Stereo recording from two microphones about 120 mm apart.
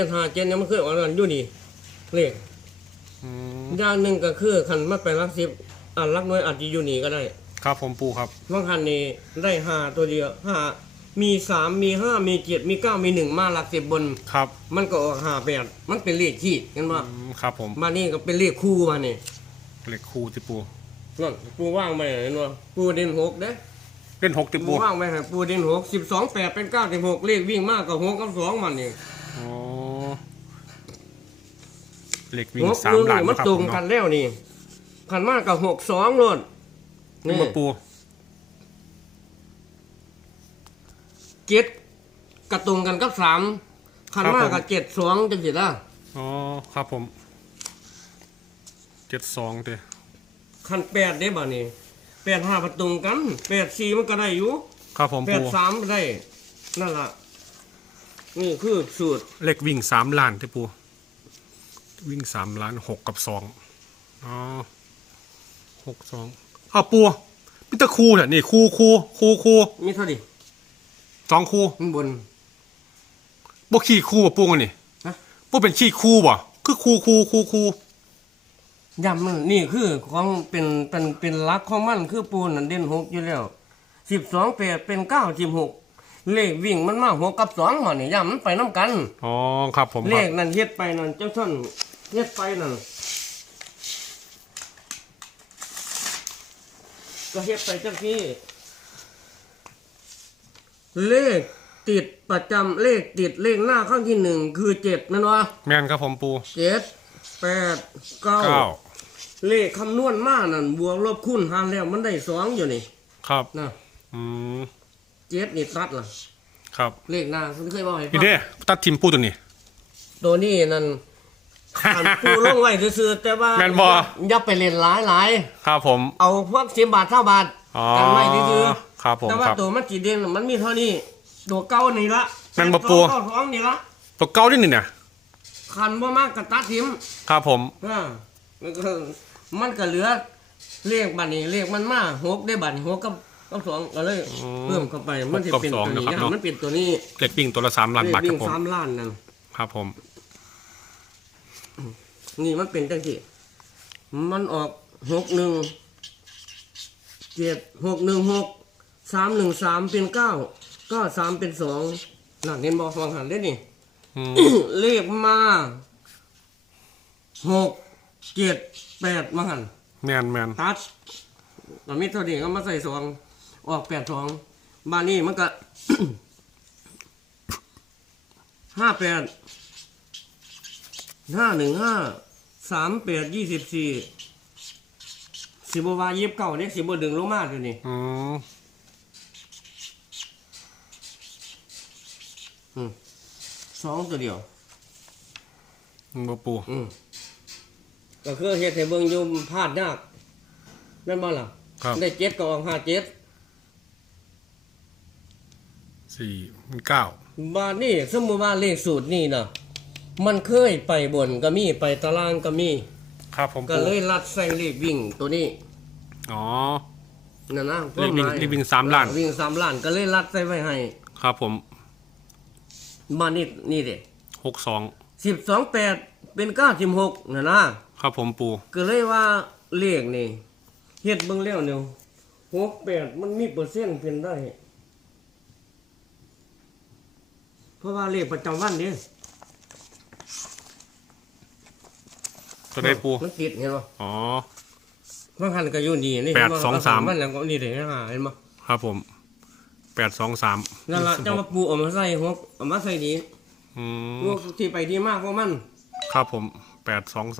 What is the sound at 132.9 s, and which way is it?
Speech, 25° right (ahead or behind).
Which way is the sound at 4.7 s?
Centre (ahead or behind).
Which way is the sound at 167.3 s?
Centre (ahead or behind).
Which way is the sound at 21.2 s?
Centre (ahead or behind).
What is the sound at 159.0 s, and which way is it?
Speech, centre (ahead or behind).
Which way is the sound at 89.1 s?
35° right (ahead or behind).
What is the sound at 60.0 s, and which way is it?
Speech, 5° right (ahead or behind).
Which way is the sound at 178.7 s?
Centre (ahead or behind).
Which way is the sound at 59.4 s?
20° right (ahead or behind).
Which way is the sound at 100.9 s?
Centre (ahead or behind).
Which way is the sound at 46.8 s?
10° right (ahead or behind).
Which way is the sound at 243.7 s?
Centre (ahead or behind).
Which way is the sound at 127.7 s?
20° right (ahead or behind).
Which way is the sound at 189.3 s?
Centre (ahead or behind).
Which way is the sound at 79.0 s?
Centre (ahead or behind).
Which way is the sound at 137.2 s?
15° right (ahead or behind).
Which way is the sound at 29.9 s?
Centre (ahead or behind).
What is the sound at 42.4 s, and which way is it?
Speech, centre (ahead or behind).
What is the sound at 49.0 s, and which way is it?
Speech, 15° right (ahead or behind).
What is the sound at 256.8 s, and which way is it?
Speech, 20° right (ahead or behind).